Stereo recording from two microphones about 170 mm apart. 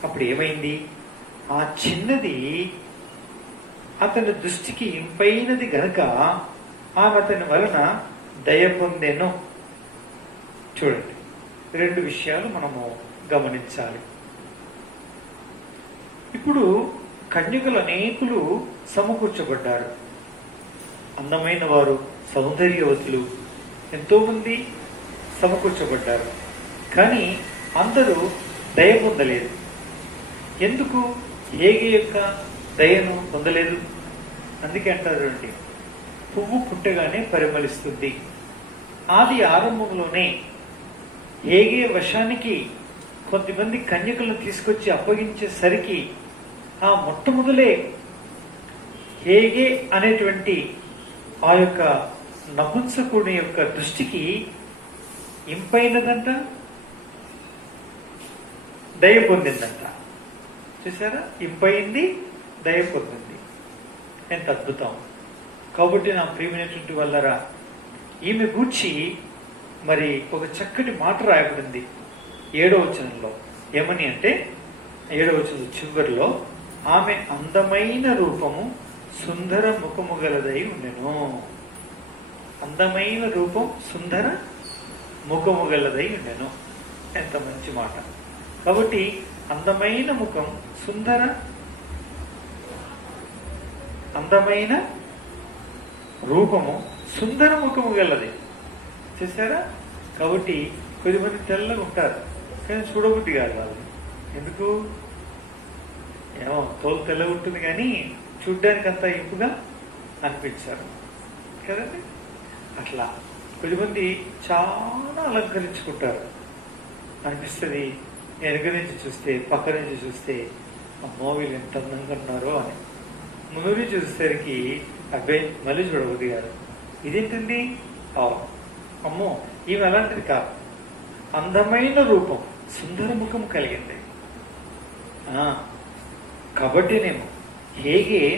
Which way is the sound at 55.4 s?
50° right (ahead or behind).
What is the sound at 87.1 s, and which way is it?
A man's voice, 50° right (ahead or behind).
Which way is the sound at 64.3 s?
50° right (ahead or behind).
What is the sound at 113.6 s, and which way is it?
Speech, 50° right (ahead or behind).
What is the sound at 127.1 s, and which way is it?
Speech, 50° right (ahead or behind).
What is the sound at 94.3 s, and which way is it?
Speech, 50° right (ahead or behind).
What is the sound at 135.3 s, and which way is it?
Speech, 50° right (ahead or behind).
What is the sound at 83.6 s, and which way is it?
A man's voice, 50° right (ahead or behind).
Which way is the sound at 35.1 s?
55° right (ahead or behind).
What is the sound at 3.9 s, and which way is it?
Speech, 50° right (ahead or behind).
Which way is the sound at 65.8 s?
50° right (ahead or behind).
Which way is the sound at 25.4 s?
55° right (ahead or behind).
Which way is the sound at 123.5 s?
50° right (ahead or behind).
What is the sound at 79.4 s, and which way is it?
A man's voice, 50° right (ahead or behind).